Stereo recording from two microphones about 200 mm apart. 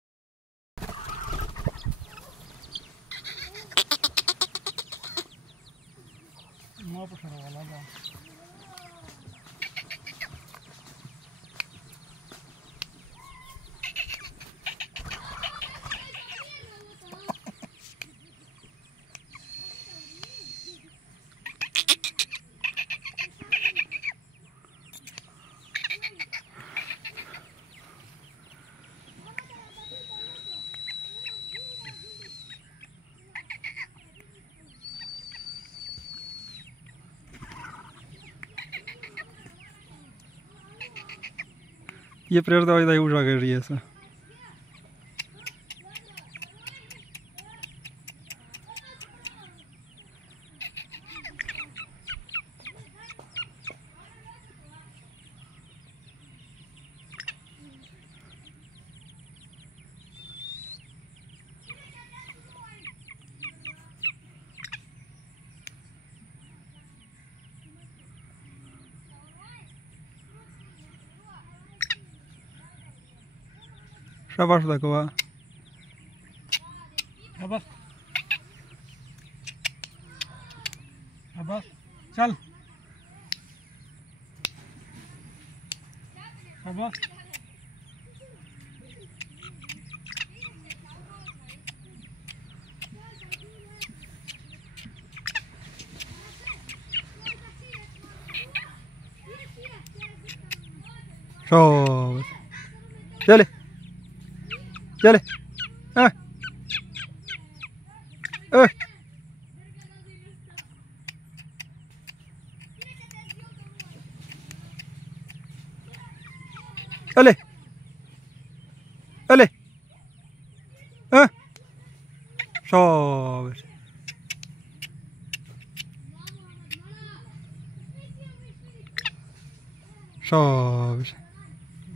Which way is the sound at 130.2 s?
25° left (ahead or behind).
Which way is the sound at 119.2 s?
15° left (ahead or behind).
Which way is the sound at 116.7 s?
70° left (ahead or behind).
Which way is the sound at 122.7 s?
Centre (ahead or behind).